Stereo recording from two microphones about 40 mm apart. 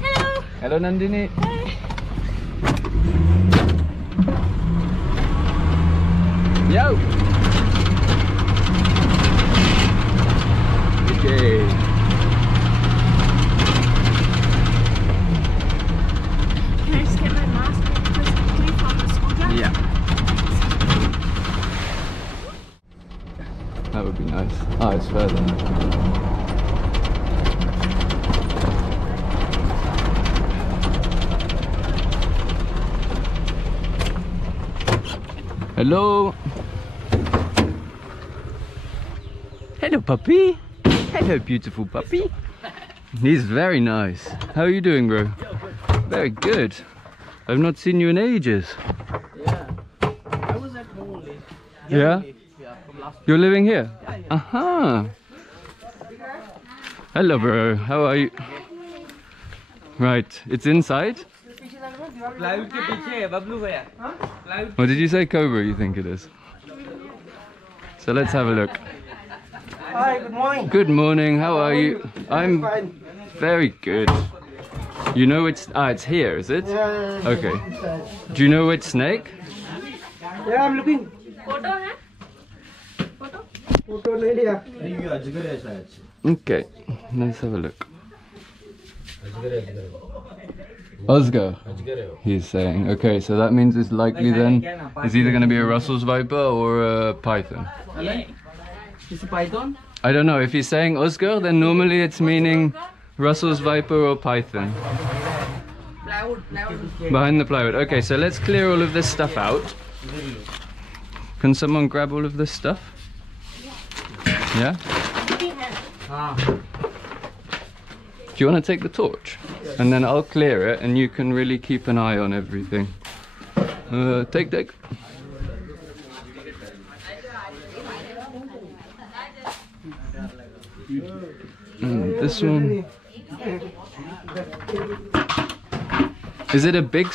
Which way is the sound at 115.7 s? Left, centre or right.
Right.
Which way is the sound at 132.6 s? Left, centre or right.
Right.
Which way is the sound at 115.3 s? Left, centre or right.
Right.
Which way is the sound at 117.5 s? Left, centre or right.
Right.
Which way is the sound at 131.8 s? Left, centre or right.
Centre.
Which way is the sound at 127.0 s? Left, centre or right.
Right.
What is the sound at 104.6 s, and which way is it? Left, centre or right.
A man's voice, right.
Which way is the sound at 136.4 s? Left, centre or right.
Centre.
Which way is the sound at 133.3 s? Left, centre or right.
Right.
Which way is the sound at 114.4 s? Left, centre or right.
Centre.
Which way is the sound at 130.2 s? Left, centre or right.
Right.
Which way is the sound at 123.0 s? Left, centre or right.
Right.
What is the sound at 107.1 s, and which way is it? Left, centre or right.
Speech, centre.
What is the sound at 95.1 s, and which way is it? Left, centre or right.
A man's voice, centre.